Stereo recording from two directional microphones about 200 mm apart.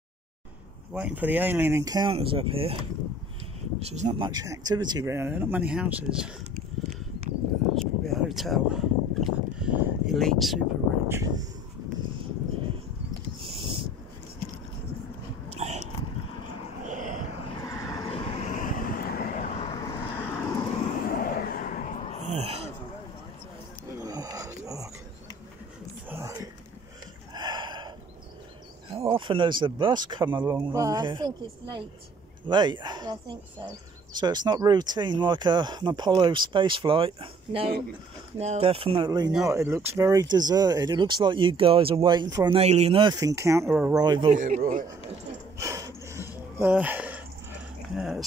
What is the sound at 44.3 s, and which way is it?
A man's voice, 40° right (ahead or behind).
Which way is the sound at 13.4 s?
30° right (ahead or behind).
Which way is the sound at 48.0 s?
5° right (ahead or behind).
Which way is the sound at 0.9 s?
5° right (ahead or behind).